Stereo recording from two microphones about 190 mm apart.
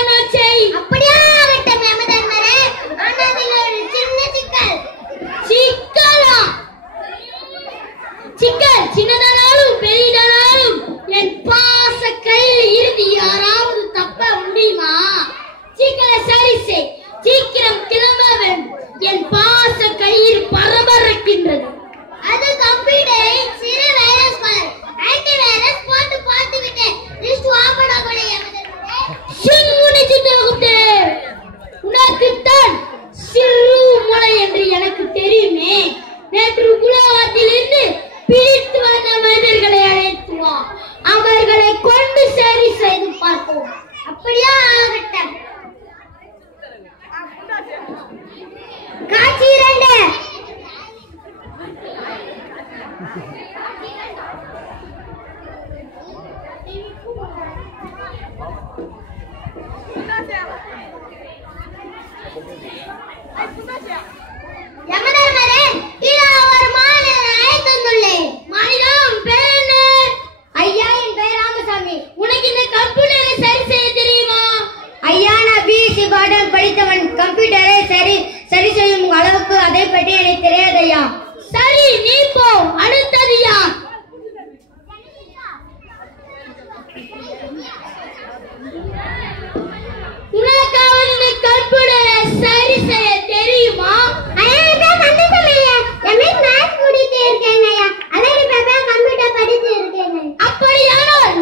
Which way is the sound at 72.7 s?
50° left (ahead or behind).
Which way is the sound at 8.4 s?
55° left (ahead or behind).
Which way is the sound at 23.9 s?
55° left (ahead or behind).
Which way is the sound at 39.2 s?
55° left (ahead or behind).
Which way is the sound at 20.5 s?
55° left (ahead or behind).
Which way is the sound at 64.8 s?
55° left (ahead or behind).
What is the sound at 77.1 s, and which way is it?
Child singing, 50° left (ahead or behind).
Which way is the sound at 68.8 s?
55° left (ahead or behind).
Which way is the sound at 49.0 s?
55° left (ahead or behind).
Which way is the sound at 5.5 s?
55° left (ahead or behind).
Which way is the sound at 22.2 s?
55° left (ahead or behind).